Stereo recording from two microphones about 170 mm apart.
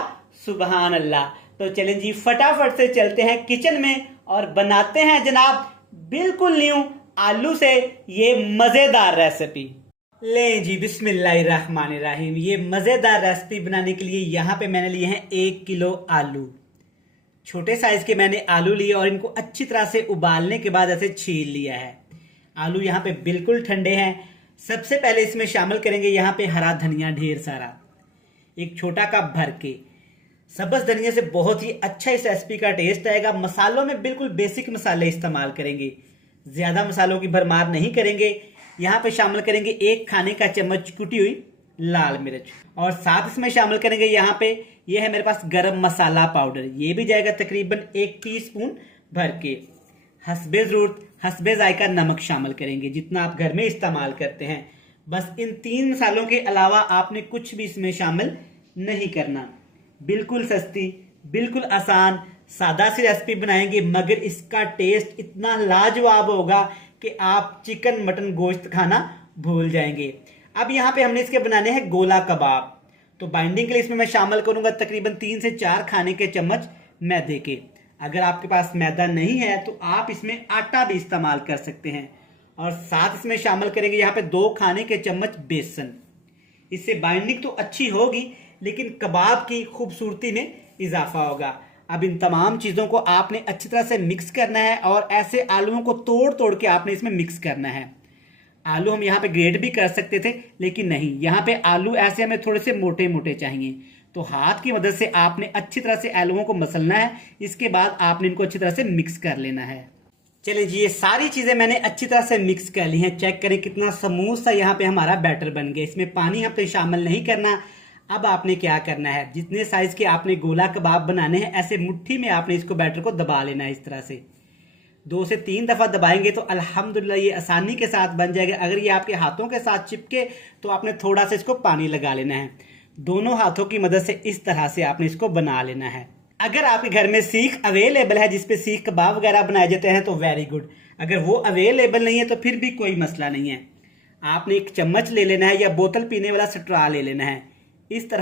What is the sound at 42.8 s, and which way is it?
Speech, 50° left (ahead or behind).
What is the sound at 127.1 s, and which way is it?
Speech, 45° left (ahead or behind).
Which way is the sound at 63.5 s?
50° left (ahead or behind).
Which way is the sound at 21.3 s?
45° left (ahead or behind).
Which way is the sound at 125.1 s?
50° left (ahead or behind).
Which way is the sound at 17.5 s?
50° left (ahead or behind).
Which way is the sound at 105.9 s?
50° left (ahead or behind).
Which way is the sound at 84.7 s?
50° left (ahead or behind).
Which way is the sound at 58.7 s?
60° left (ahead or behind).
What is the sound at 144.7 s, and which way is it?
Speech, 60° left (ahead or behind).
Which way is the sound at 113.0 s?
45° left (ahead or behind).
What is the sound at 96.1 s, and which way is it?
Speech, 50° left (ahead or behind).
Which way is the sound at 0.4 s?
50° left (ahead or behind).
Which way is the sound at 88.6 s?
50° left (ahead or behind).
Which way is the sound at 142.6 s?
65° left (ahead or behind).